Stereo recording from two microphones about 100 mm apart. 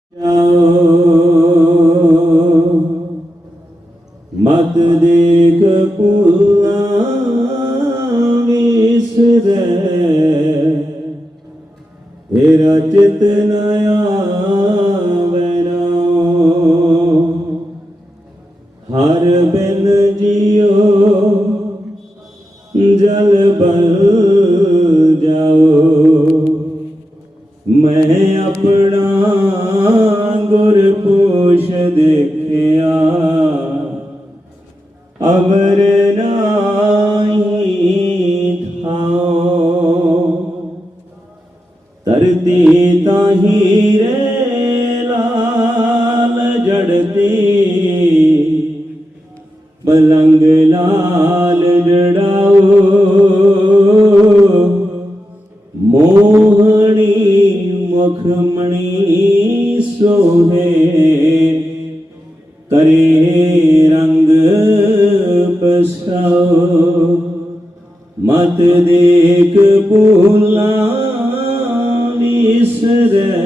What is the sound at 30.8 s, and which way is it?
Mantra, 70° right (ahead or behind).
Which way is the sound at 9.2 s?
40° right (ahead or behind).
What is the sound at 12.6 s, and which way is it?
Mantra, 40° right (ahead or behind).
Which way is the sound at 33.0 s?
70° right (ahead or behind).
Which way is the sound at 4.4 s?
50° right (ahead or behind).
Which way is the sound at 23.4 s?
50° right (ahead or behind).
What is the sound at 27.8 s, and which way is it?
Mantra, 85° right.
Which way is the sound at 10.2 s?
45° right (ahead or behind).